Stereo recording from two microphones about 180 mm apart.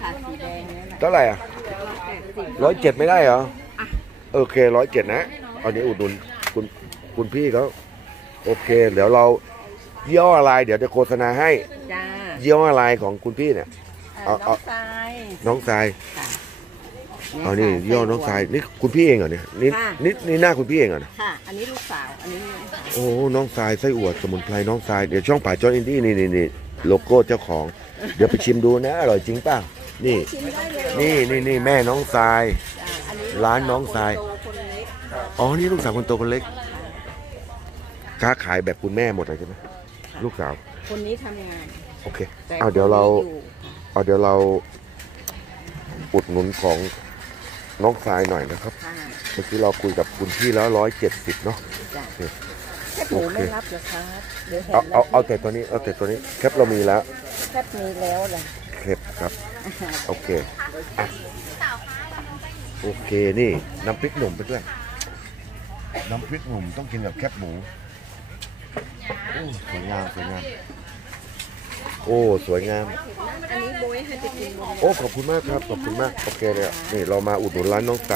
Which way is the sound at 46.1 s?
30° right (ahead or behind).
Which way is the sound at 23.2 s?
20° left (ahead or behind).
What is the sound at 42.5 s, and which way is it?
Speech, 20° right (ahead or behind).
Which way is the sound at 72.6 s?
25° right (ahead or behind).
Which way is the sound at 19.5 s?
10° left (ahead or behind).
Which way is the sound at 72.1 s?
15° right (ahead or behind).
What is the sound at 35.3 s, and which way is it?
Speech, 25° left (ahead or behind).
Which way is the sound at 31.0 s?
10° left (ahead or behind).